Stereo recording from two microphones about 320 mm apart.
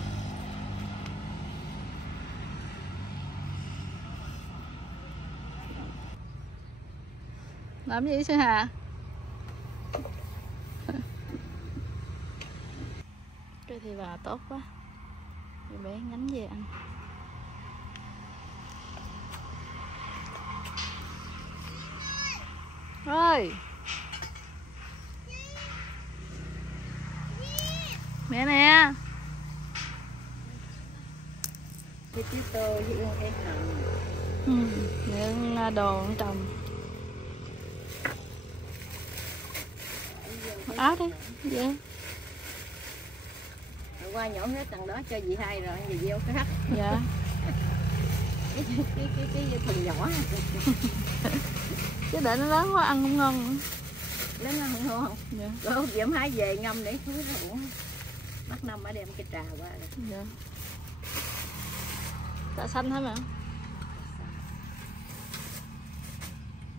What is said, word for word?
Làm gì Sơn Hà? Cái thì bà tốt quá. Thì bé nhánh về ăn. Ơi. Mẹ nè. Cái chiếc tô với em trồng. Ừ, những đồ trồng. Áo đi, vậy. Hôm qua nhổ hết tầng đó cho dì hai rồi, dì vô cái hắt. Dạ. cái cái cái cái thùng nhỏ. Chứ để nó lớn quá ăn không ngon nữa. Lớn ăn không ngon không? Dạ. Rồi diễm hái về ngâm để thúi rồi. Bắt năm ở đem cái trà qua rồi. Dạ. Trà xanh hả mẹ?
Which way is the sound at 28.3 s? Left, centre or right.
Centre.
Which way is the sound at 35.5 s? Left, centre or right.
Centre.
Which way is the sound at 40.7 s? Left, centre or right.
Centre.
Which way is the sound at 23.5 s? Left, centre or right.
Right.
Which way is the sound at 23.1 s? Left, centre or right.
Centre.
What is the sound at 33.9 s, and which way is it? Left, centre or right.
Speech, left.